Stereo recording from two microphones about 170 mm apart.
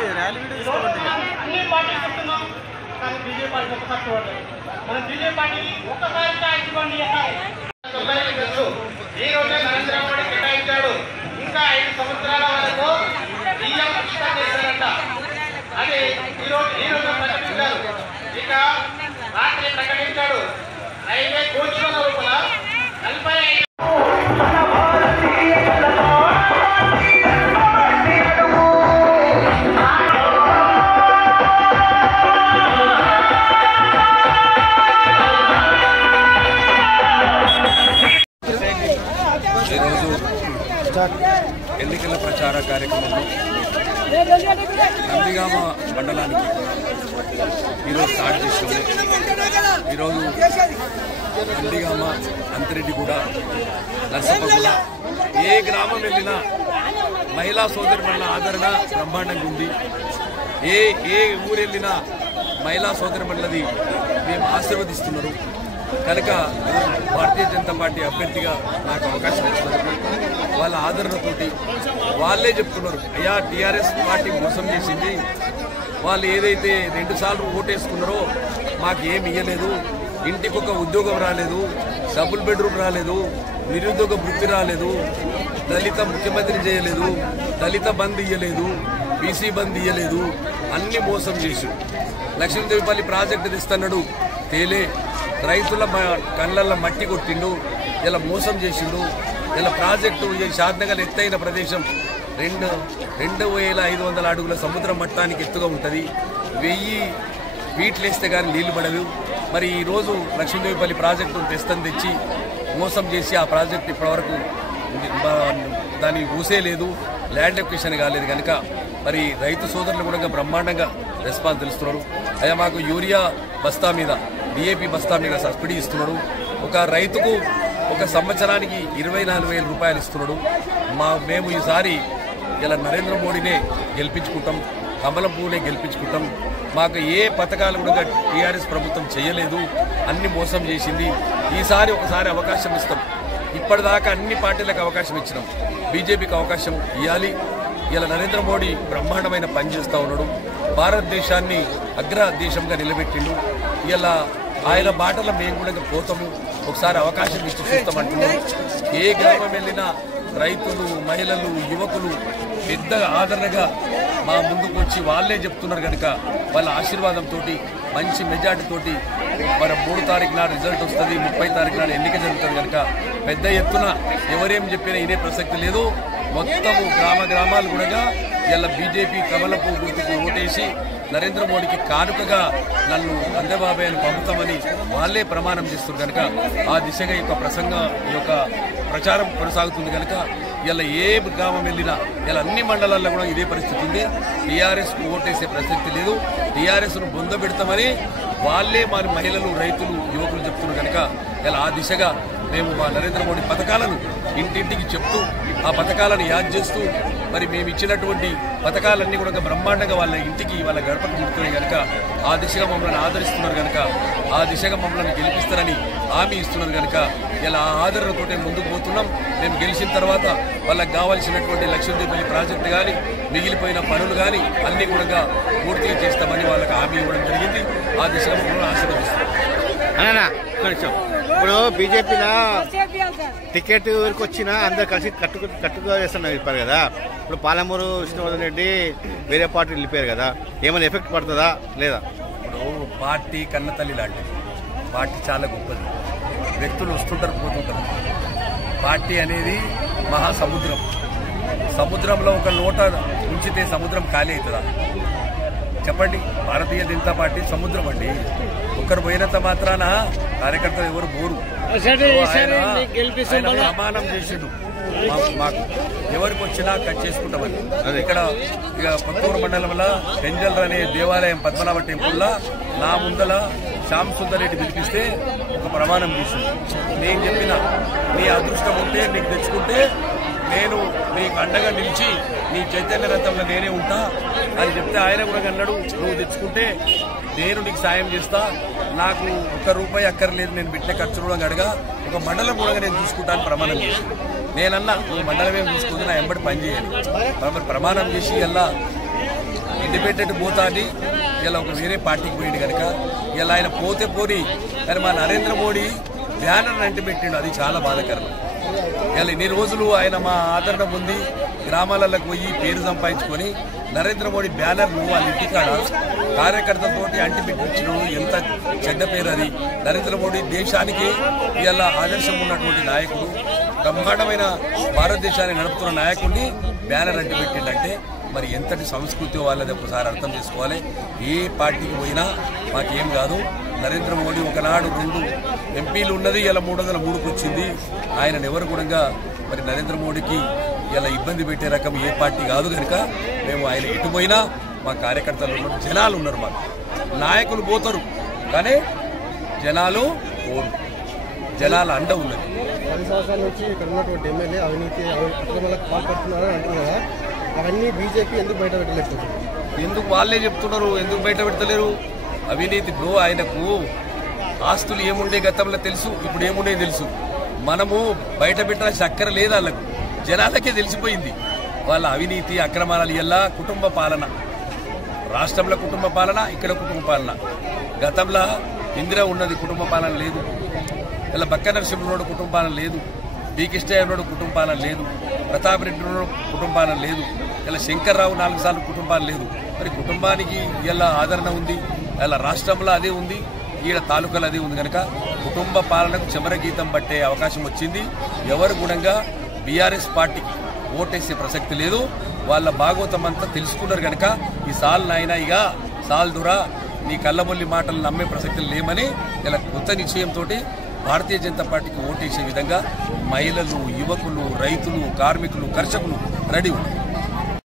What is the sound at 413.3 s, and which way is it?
Speech, 5° left (ahead or behind).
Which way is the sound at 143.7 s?
5° left (ahead or behind).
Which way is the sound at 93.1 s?
Centre (ahead or behind).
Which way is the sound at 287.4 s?
10° left (ahead or behind).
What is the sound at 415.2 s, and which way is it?
A man's voice, 5° left (ahead or behind).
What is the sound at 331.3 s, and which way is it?
Speech, 10° left (ahead or behind).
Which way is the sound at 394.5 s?
5° left (ahead or behind).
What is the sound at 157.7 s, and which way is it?
Speech, 80° left.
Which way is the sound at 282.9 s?
Centre (ahead or behind).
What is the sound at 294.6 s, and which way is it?
A man's voice, 5° left (ahead or behind).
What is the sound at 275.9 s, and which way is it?
A man's voice, 10° left (ahead or behind).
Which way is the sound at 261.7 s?
65° left (ahead or behind).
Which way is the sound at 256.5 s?
10° left (ahead or behind).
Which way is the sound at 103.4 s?
5° left (ahead or behind).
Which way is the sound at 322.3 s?
50° left (ahead or behind).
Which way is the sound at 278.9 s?
10° left (ahead or behind).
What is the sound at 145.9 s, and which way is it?
A man's voice, centre (ahead or behind).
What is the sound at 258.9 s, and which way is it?
A man's voice, 10° left (ahead or behind).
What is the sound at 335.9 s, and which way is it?
Speech, 10° left (ahead or behind).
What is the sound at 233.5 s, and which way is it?
A man's voice, 20° left (ahead or behind).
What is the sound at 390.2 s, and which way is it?
A man's voice, 5° left (ahead or behind).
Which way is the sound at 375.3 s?
10° left (ahead or behind).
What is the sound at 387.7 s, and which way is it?
A man's voice, 5° left (ahead or behind).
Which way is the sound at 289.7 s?
10° left (ahead or behind).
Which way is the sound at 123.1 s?
5° left (ahead or behind).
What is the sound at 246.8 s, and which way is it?
A man's voice, 10° left (ahead or behind).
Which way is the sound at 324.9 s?
10° left (ahead or behind).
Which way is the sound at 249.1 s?
10° left (ahead or behind).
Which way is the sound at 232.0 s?
10° left (ahead or behind).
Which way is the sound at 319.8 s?
10° left (ahead or behind).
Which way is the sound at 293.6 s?
45° left (ahead or behind).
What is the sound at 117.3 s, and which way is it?
A man's voice, 5° left (ahead or behind).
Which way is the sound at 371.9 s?
5° left (ahead or behind).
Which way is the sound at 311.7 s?
10° left (ahead or behind).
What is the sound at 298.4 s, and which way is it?
A man's voice, 10° left (ahead or behind).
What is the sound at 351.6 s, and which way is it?
A man's voice, 5° left (ahead or behind).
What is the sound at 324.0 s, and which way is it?
A man's voice, 5° left (ahead or behind).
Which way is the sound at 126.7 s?
Centre (ahead or behind).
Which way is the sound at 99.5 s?
5° left (ahead or behind).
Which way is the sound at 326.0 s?
10° left (ahead or behind).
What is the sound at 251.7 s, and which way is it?
A man's voice, 10° left (ahead or behind).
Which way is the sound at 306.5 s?
10° left (ahead or behind).